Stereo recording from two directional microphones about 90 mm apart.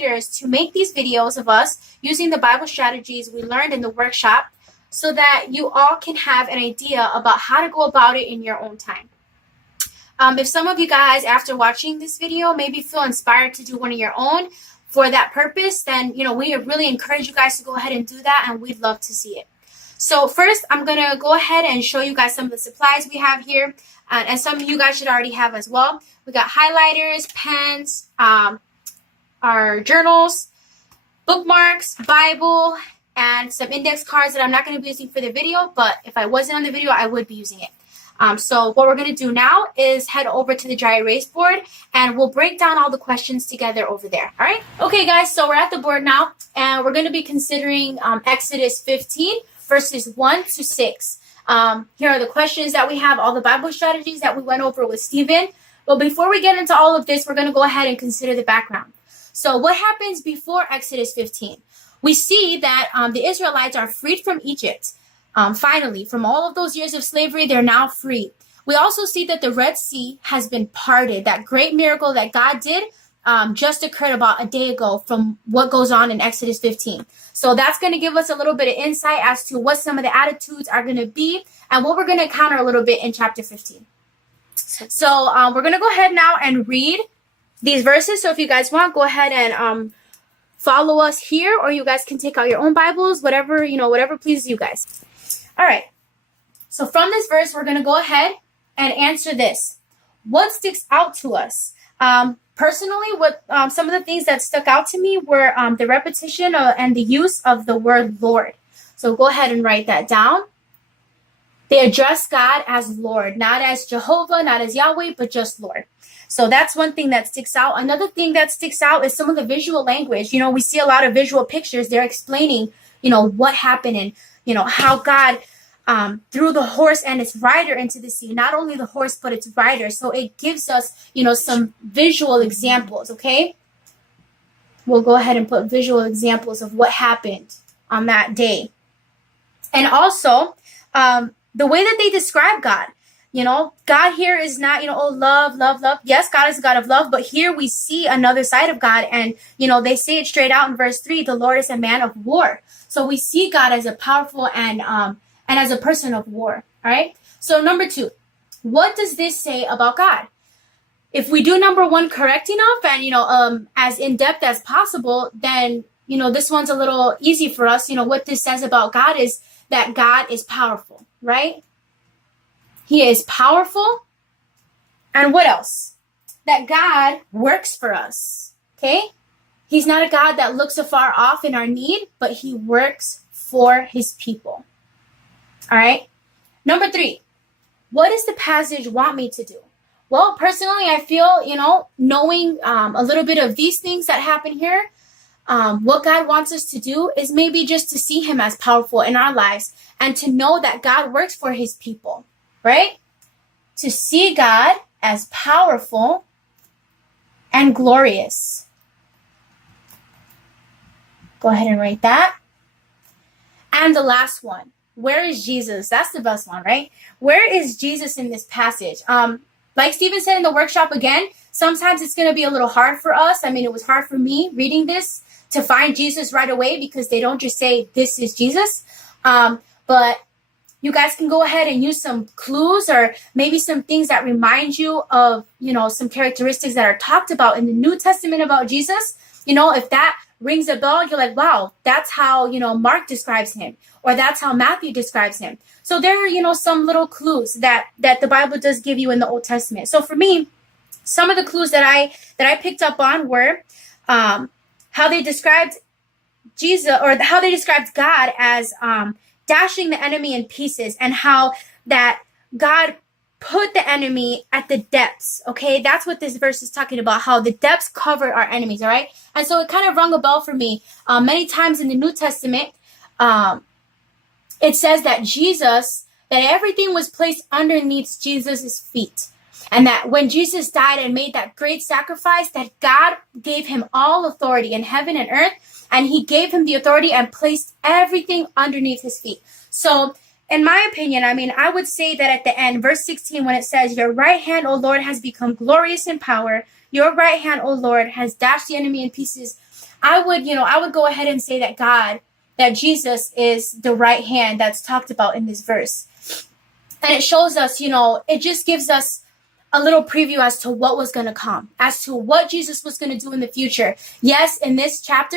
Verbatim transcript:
to make these videos of us using the Bible strategies we learned in the workshop so that you all can have an idea about how to go about it in your own time. Um, if some of you guys, after watching this video, maybe feel inspired to do one of your own for that purpose, then, you know, we really encourage you guys to go ahead and do that, and we'd love to see it. So first, I'm going to go ahead and show you guys some of the supplies we have here, uh, and some of you guys should already have as well. We got highlighters, pens, um, our journals, bookmarks, Bible, and some index cards that I'm not going to be using for the video, but if I wasn't on the video, I would be using it. Um, so what we're going to do now is head over to the dry erase board, and we'll break down all the questions together over there. All right. Okay, guys, so we're at the board now, and we're going to be considering um, Exodus fifteen, verses one to six. Um, here are the questions that we have, all the Bible strategies that we went over with Stephen. But before we get into all of this, we're going to go ahead and consider the background. So what happens before Exodus fifteen? We see that um, the Israelites are freed from Egypt. Um, finally, from all of those years of slavery, they're now free. We also see that the Red Sea has been parted. That great miracle that God did um, just occurred about a day ago from what goes on in Exodus fifteen. So that's going to give us a little bit of insight as to what some of the attitudes are going to be and what we're going to encounter a little bit in chapter fifteen. So um, we're going to go ahead now and read these verses. So if you guys want, go ahead and um, follow us here, or you guys can take out your own Bibles, whatever, you know, whatever pleases you guys. All right. So from this verse, we're going to go ahead and answer this. What sticks out to us? Um, personally, what um, some of the things that stuck out to me were um, the repetition of, and the use of the word Lord. So go ahead and write that down. They address God as Lord, not as Jehovah, not as Yahweh, but just Lord. So that's one thing that sticks out. Another thing that sticks out is some of the visual language. You know, we see a lot of visual pictures. They're explaining, you know, what happened and, you know, how God um, threw the horse and its rider into the sea. Not only the horse, but its rider. So it gives us, you know, some visual examples, okay? We'll go ahead and put visual examples of what happened on that day. And also, um, the way that they describe God. You know, God here is not, you know, oh, love, love, love. Yes, God is a God of love, but here we see another side of God. And, you know, they say it straight out in verse three, the Lord is a man of war. So we see God as a powerful and, um, and as a person of war. All right. So number two, what does this say about God? If we do number one correct enough and, you know, um, as in-depth as possible, then, you know, this one's a little easy for us. You know, what this says about God is that God is powerful, right? He is powerful And what else? That God works for us, okay? He's not a God that looks afar off in our need, but he works for his people. All right? Number three, what does the passage want me to do? Well, personally, I feel, you know, knowing um, a little bit of these things that happen here, um, what God wants us to do is maybe just to see him as powerful in our lives and to know that God works for his people, right? To see God as powerful and glorious. Go ahead and write that. And the last one, where is Jesus? That's the best one, right? Where is Jesus in this passage? Um, like Stephen said in the workshop again, sometimes it's going to be a little hard for us. I mean, it was hard for me reading this to find Jesus right away because they don't just say, this is Jesus. Um, but you guys can go ahead and use some clues or maybe some things that remind you of, you know, some characteristics that are talked about in the New Testament about Jesus. You know, if that rings a bell, you're like, wow, that's how, you know, Mark describes him, or that's how Matthew describes him. So there are, you know, some little clues that, that the Bible does give you in the Old Testament. So for me, some of the clues that I, that I picked up on were um, how they described Jesus, or how they described God as um, dashing the enemy in pieces, and how that God put the enemy at the depths. Okay, that's what this verse is talking about, how the depths covered our enemies. All right, and so it kind of rung a bell for me. Um, many times in the New Testament, um, it says that Jesus, that everything was placed underneath Jesus's feet, and that when Jesus died and made that great sacrifice, that God gave him all authority in heaven and earth, and he gave him the authority and placed everything underneath his feet. So in my opinion, I mean, I would say that at the end, verse sixteen, when it says, your right hand, O Lord, has become glorious in power. Your right hand, O Lord, has dashed the enemy in pieces. I would, you know, I would go ahead and say that God, that Jesus is the right hand that's talked about in this verse. And it shows us, you know, it just gives us a little preview as to what was going to come, as to what Jesus was going to do in the future. Yes, in this chapter,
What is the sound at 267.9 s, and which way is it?
Speech, 25° right (ahead or behind).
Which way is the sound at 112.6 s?
30° right (ahead or behind).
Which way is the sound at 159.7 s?
45° right (ahead or behind).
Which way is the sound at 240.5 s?
30° right (ahead or behind).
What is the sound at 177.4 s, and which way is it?
A woman's voice, 45° right (ahead or behind).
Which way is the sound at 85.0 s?
20° right (ahead or behind).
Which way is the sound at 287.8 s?
35° right (ahead or behind).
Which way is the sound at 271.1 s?
65° right (ahead or behind).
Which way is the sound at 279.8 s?
60° right (ahead or behind).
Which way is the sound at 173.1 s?
60° right (ahead or behind).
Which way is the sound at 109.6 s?
50° right (ahead or behind).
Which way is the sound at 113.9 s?
45° right (ahead or behind).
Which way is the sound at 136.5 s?
30° right (ahead or behind).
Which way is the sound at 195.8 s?
65° right (ahead or behind).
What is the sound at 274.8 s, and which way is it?
Speech, 50° right (ahead or behind).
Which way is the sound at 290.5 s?
10° right (ahead or behind).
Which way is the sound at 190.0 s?
35° right (ahead or behind).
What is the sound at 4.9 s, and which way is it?
A woman's voice, 45° right (ahead or behind).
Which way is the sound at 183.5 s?
35° right (ahead or behind).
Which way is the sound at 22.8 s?
30° right (ahead or behind).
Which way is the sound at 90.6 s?
20° right (ahead or behind).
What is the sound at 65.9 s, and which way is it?
A woman's voice, 50° right (ahead or behind).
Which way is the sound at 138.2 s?
Centre (ahead or behind).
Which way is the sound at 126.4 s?
25° right (ahead or behind).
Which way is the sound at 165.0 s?
60° right (ahead or behind).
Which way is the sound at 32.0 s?
45° right (ahead or behind).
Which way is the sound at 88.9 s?
15° left (ahead or behind).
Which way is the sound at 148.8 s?
15° right (ahead or behind).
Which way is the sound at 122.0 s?
40° right (ahead or behind).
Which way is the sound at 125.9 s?
10° right (ahead or behind).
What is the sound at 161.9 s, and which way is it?
A woman's voice, 60° right (ahead or behind).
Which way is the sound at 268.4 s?
50° right (ahead or behind).